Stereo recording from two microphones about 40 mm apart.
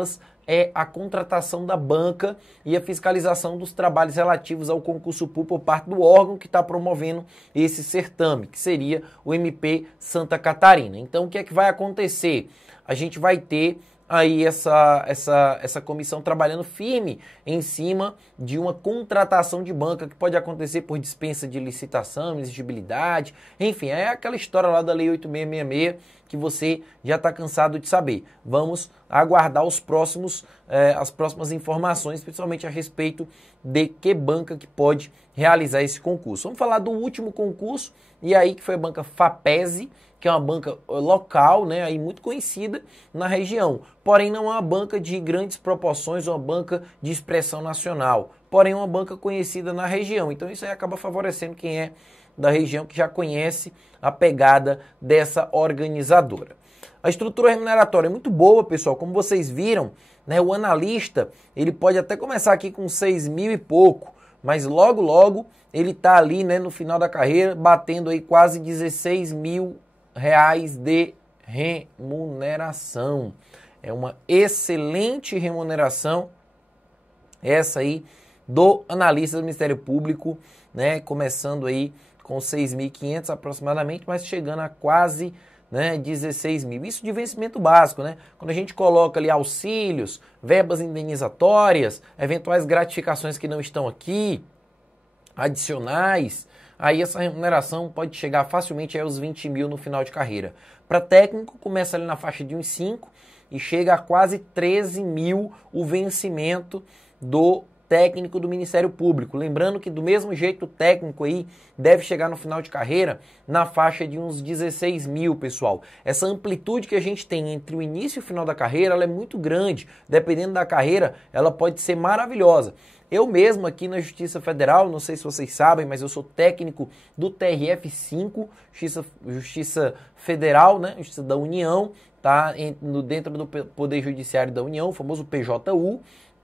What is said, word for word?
é a contratação da banca e a fiscalização dos trabalhos relativos ao concurso público por parte do órgão que está promovendo esse certame, que seria o M P Santa Catarina. Então, o que é que vai acontecer? A gente vai ter aí essa, essa, essa comissão trabalhando firme em cima de uma contratação de banca que pode acontecer por dispensa de licitação, exigibilidade, enfim, é aquela história lá da Lei oito mil seiscentos e sessenta e seis que você já está cansado de saber. Vamos aguardar os próximos, eh, as próximas informações, principalmente a respeito de que banca que pode realizar esse concurso. Vamos falar do último concurso, e aí que foi a banca FAPESE, que é uma banca local, né, aí muito conhecida na região. Porém, não é uma banca de grandes proporções, uma banca de expressão nacional. Porém, é uma banca conhecida na região. Então, isso aí acaba favorecendo quem é da região, que já conhece a pegada dessa organizadora. A estrutura remuneratória é muito boa, pessoal. Como vocês viram, né, o analista, ele pode até começar aqui com seis mil e pouco, mas logo, logo, ele está ali, né, no final da carreira, batendo aí quase dezesseis mil reais de remuneração. É uma excelente remuneração essa aí do analista do Ministério Público, né, começando aí com seis mil e quinhentos aproximadamente, mas chegando a quase, né, dezesseis mil. Isso de vencimento básico, né? Quando a gente coloca ali auxílios, verbas indenizatórias, eventuais gratificações que não estão aqui, adicionais, aí essa remuneração pode chegar facilmente aos vinte mil no final de carreira. Para técnico, começa ali na faixa de uns cinco e chega a quase treze mil o vencimento do técnico do Ministério Público. Lembrando que do mesmo jeito o técnico aí deve chegar no final de carreira na faixa de uns dezesseis mil, pessoal. Essa amplitude que a gente tem entre o início e o final da carreira, ela é muito grande. Dependendo da carreira, ela pode ser maravilhosa. Eu mesmo aqui na Justiça Federal, não sei se vocês sabem, mas eu sou técnico do T R F cinco, Justiça, Justiça Federal, né? Justiça da União, tá? Dentro do Poder Judiciário da União, o famoso P J U.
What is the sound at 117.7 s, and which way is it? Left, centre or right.
Speech, centre.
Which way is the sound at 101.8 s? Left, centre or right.
Centre.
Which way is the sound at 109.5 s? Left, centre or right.
Centre.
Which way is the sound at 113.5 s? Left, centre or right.
Right.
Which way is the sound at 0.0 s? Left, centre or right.
Centre.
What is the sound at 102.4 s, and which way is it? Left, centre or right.
Speech, centre.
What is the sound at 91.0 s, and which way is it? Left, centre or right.
Speech, centre.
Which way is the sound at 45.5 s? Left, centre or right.
Centre.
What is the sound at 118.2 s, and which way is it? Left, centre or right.
Speech, right.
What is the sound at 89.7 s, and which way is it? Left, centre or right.
Speech, right.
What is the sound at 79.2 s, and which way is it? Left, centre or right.
Speech, centre.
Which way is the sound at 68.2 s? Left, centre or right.
Centre.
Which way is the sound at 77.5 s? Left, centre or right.
Centre.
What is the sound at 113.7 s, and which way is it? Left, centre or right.
Speech, right.